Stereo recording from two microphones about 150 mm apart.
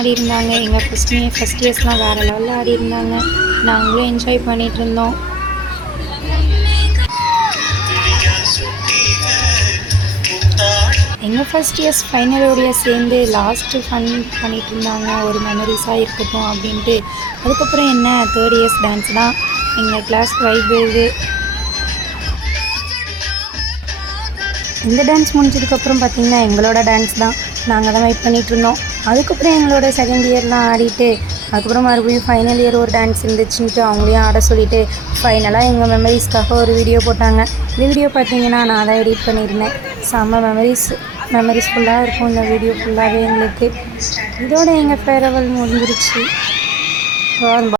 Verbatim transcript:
ஆடி இருந்தாங்க. எங்கள் first first இயர்ஸ்லாம் வேறு லெவலில் ஆடி இருந்தாங்க. நாங்களும் என்ஜாய் பண்ணிகிட்டு இருந்தோம். எங்கள் ஃபஸ்ட் இயர்ஸ் ஃபைனலோடைய சேர்ந்து லாஸ்ட்டு ஃபன் பண்ணிகிட்டு இருந்தாங்க. ஒரு மெமரிஸாக இருக்கட்டும் அப்படின்ட்டு. அதுக்கப்புறம் என்ன தேர்ட் இயர்ஸ் டான்ஸ் தான் எங்கள் கிளாஸ் வைப். இது இந்த டான்ஸ் முடிஞ்சதுக்கப்புறம் பார்த்திங்கன்னா எங்களோட டான்ஸ் தான் நாங்கள் தான் வைப் பண்ணிகிட்டு இருந்தோம். அதுக்கப்புறம் எங்களோட செகண்ட் இயர்லாம் ஆடிட்டு அதுக்கப்புறம் மறுபடியும் ஃபைனல் இயர் ஒரு டான்ஸ் இருந்துச்சுன்ட்டு அவங்களையும் ஆட சொல்லிவிட்டு ஃபைனலாக எங்கள் மெமரிஸ்க்காக ஒரு வீடியோ போட்டாங்க. இந்த வீடியோ பார்த்திங்கன்னா நான் தான் எடிட் பண்ணியிருந்தேன். செம்ம மெமரிஸ் மெமரிஸ் ஃபுல்லாக இருக்கும் இந்த வீடியோ ஃபுல்லாகவே எங்களுக்கு. இதோட எங்கள் ஃபேர்வெல் முடிஞ்சிருச்சு.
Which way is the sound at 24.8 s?
20° right (ahead or behind).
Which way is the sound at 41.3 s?
20° right (ahead or behind).